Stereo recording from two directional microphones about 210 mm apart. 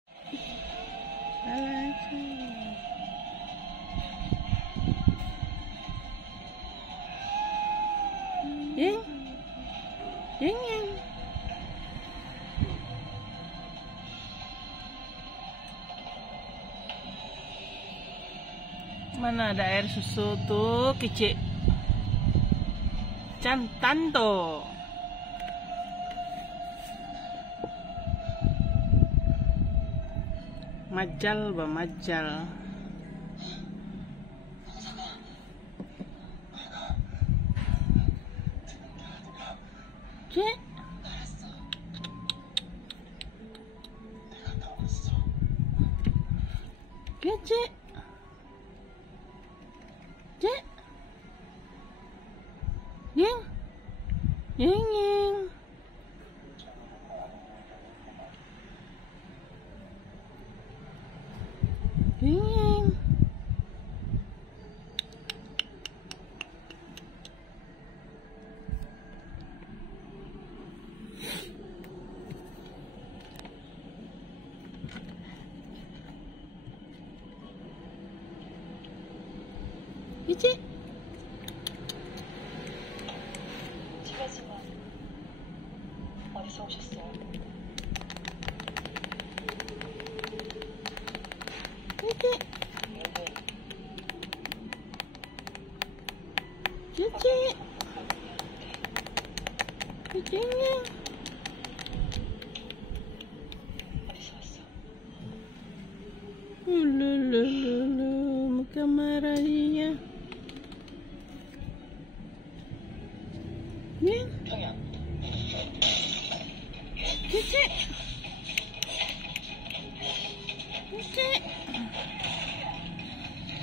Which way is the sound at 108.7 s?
10° left (ahead or behind).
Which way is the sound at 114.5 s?
50° right (ahead or behind).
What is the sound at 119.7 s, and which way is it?
Music, 50° right (ahead or behind).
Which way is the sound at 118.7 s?
45° right (ahead or behind).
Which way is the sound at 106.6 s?
15° left (ahead or behind).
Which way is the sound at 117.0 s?
50° right (ahead or behind).